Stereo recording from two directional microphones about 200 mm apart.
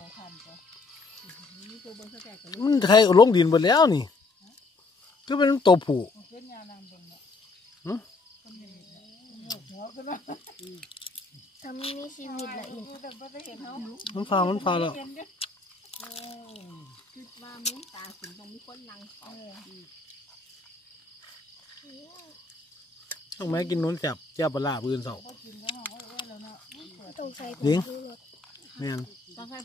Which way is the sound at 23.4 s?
20° left (ahead or behind).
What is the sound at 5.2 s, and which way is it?
Speech, 20° left (ahead or behind).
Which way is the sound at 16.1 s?
30° left (ahead or behind).